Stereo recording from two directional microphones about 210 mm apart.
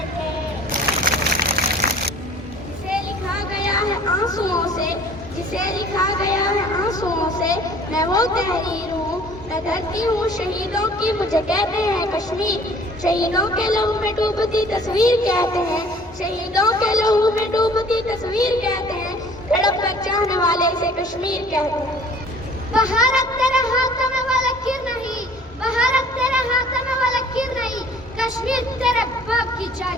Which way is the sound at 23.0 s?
15° left (ahead or behind).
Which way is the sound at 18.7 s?
20° left (ahead or behind).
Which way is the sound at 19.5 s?
20° left (ahead or behind).